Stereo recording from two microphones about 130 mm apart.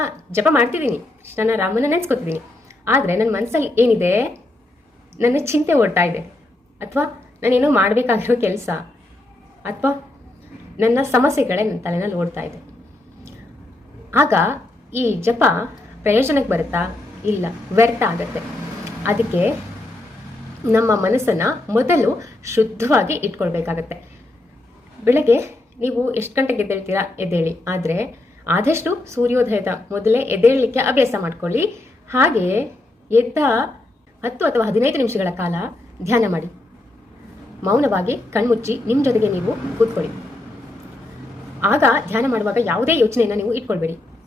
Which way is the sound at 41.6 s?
20° right (ahead or behind).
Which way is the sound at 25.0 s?
20° right (ahead or behind).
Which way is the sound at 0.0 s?
20° right (ahead or behind).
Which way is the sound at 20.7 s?
20° right (ahead or behind).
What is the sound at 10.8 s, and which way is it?
A woman's voice, 20° right (ahead or behind).